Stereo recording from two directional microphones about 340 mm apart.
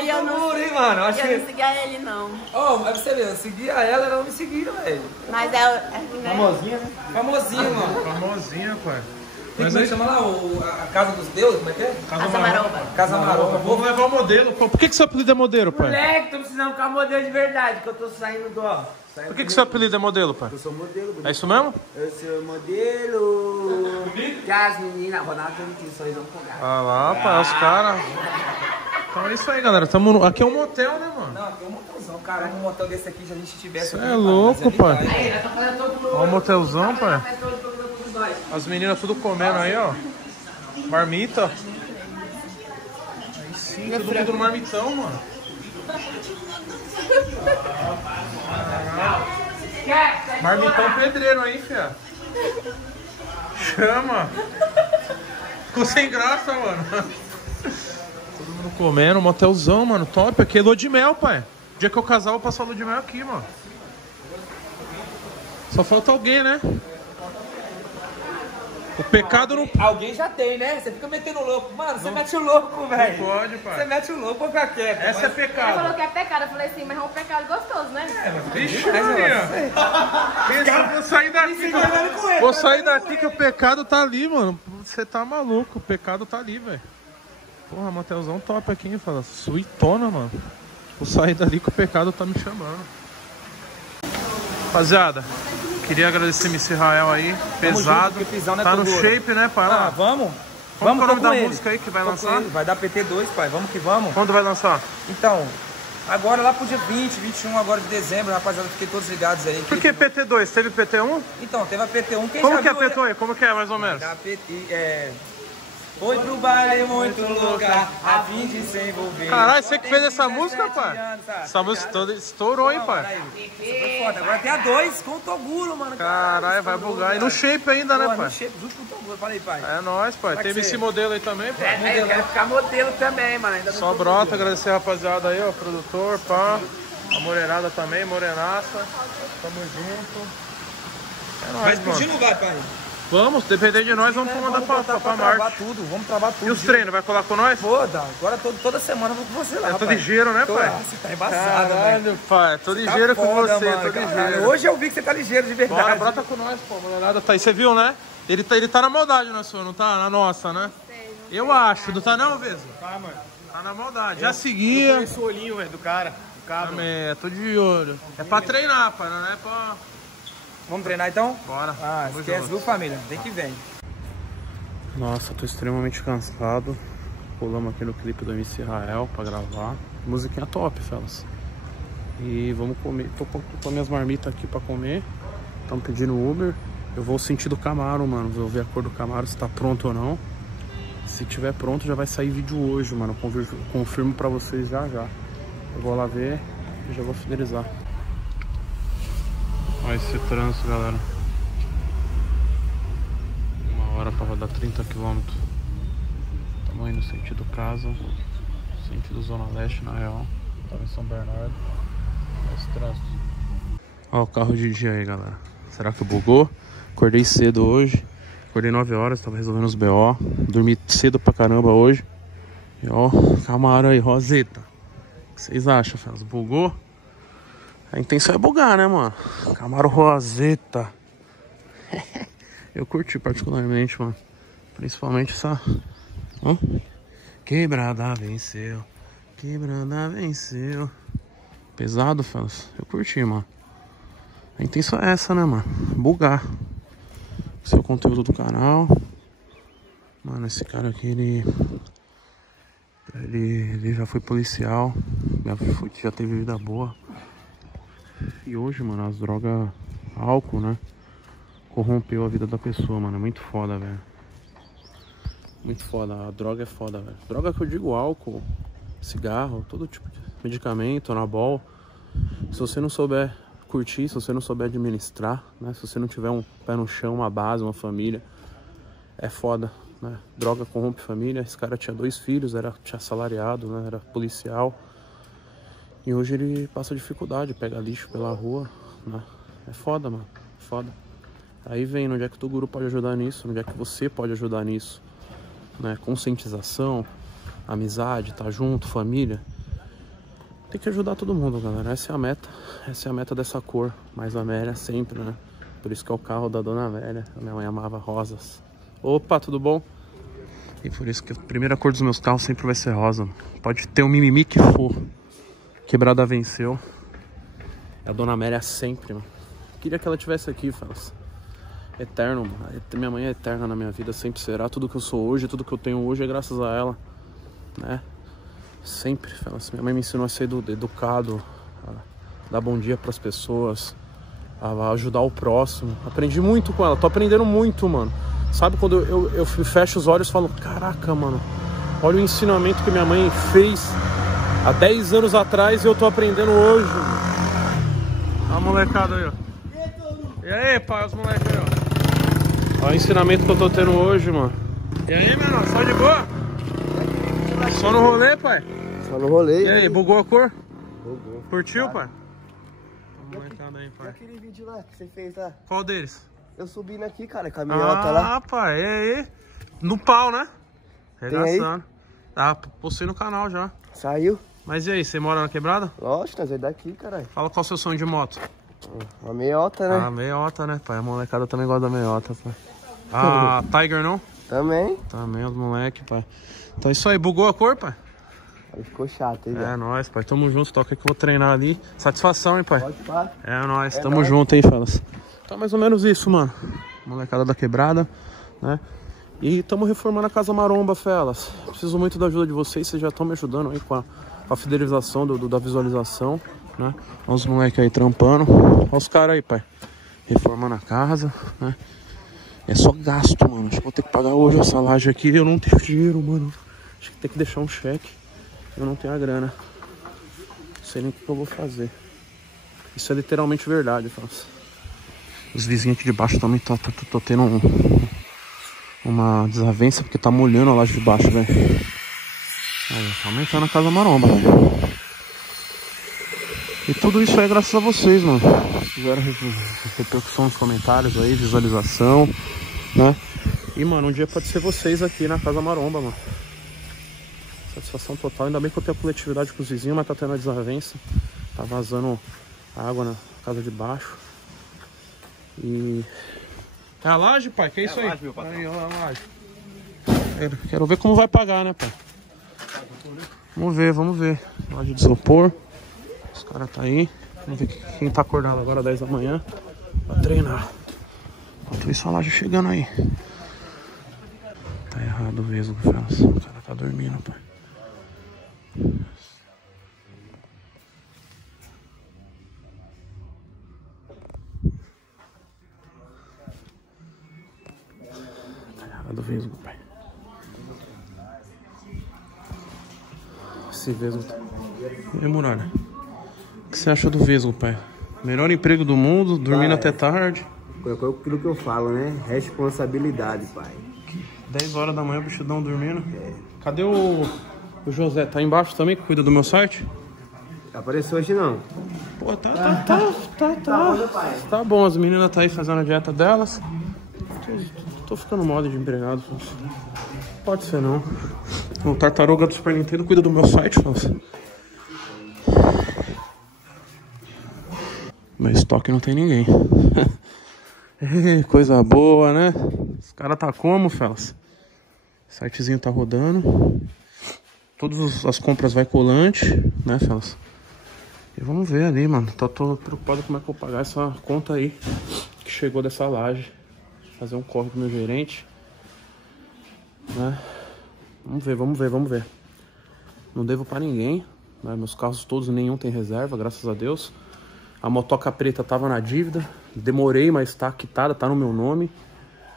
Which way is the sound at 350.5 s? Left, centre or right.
Centre.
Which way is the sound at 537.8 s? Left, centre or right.
Centre.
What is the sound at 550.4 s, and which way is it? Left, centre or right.
Speech, centre.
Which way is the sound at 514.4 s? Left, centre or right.
Centre.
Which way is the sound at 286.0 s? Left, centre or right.
Centre.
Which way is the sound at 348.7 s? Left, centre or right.
Centre.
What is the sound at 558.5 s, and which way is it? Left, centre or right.
Speech, centre.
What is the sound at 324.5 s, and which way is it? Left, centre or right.
Speech, centre.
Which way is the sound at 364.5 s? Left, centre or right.
Centre.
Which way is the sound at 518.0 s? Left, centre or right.
Centre.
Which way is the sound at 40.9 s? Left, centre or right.
Centre.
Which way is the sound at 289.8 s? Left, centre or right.
Centre.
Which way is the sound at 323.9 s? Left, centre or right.
Centre.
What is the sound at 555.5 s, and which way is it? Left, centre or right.
Speech, centre.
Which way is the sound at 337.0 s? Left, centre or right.
Centre.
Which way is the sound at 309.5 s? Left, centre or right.
Centre.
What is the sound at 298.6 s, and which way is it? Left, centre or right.
Speech, centre.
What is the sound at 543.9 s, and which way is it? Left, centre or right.
Speech, centre.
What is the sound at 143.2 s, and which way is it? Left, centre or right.
Speech, centre.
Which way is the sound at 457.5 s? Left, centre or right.
Right.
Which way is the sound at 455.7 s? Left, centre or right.
Centre.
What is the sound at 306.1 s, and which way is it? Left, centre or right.
Speech, centre.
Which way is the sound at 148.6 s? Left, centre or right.
Centre.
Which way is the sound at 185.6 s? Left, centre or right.
Centre.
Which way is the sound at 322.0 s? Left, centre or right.
Centre.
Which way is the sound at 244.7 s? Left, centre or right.
Centre.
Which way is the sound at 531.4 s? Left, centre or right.
Left.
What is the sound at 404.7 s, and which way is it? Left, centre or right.
Speech, centre.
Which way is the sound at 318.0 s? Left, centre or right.
Right.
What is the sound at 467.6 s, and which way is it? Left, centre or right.
Speech, centre.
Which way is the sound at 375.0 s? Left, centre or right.
Centre.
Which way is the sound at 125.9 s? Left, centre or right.
Centre.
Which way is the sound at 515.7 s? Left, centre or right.
Centre.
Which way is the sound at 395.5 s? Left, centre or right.
Centre.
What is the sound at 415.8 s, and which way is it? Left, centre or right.
Speech, centre.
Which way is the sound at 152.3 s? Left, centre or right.
Centre.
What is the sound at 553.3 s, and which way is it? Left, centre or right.
Speech, centre.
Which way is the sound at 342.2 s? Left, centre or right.
Centre.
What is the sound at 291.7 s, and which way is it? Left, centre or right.
Speech, centre.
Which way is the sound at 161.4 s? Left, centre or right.
Centre.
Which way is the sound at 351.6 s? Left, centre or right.
Centre.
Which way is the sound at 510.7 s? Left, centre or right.
Centre.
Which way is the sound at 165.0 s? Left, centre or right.
Centre.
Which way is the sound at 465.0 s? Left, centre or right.
Left.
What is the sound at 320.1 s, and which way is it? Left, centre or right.
Speech, centre.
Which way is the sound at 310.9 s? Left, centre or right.
Centre.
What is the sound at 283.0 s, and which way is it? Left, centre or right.
Speech, centre.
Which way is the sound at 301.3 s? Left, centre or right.
Centre.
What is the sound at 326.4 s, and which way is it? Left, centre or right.
Speech, centre.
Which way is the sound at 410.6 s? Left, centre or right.
Centre.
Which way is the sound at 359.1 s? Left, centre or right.
Centre.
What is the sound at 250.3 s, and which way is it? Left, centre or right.
Speech, centre.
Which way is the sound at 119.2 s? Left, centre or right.
Centre.